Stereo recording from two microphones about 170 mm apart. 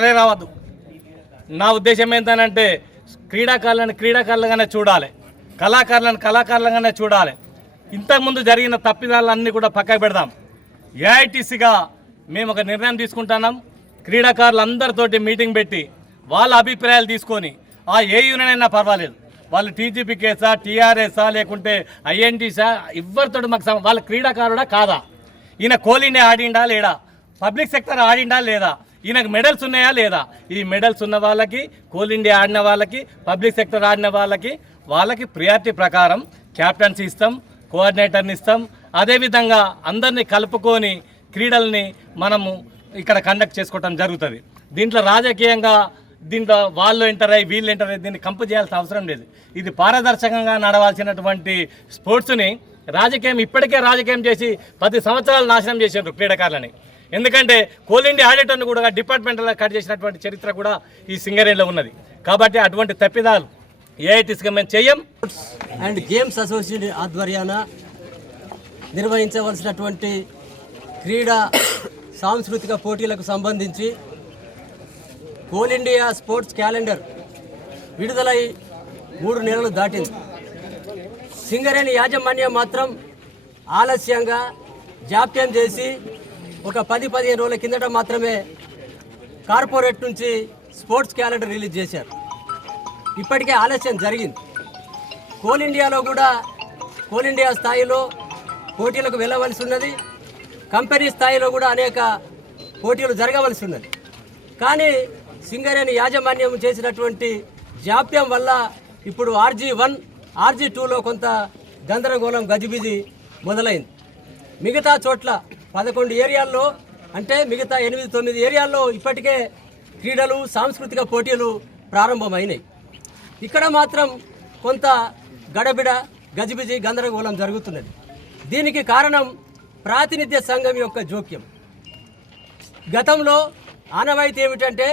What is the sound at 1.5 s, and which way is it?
A man's voice, centre (ahead or behind).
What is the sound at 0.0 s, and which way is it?
A man's voice, centre (ahead or behind).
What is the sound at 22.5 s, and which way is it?
A man's voice, centre (ahead or behind).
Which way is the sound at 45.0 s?
Centre (ahead or behind).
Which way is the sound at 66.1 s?
10° right (ahead or behind).